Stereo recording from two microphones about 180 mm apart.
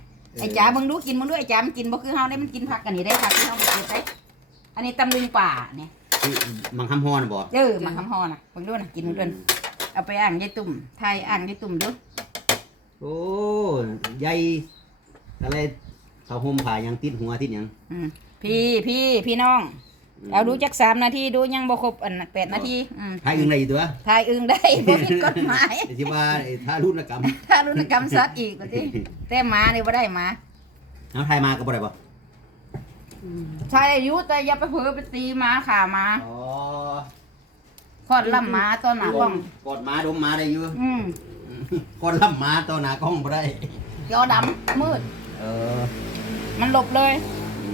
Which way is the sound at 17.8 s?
55° right (ahead or behind).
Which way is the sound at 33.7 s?
50° right (ahead or behind).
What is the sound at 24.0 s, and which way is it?
A woman's voice, 55° right (ahead or behind).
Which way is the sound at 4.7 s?
60° right (ahead or behind).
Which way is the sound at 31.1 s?
30° right (ahead or behind).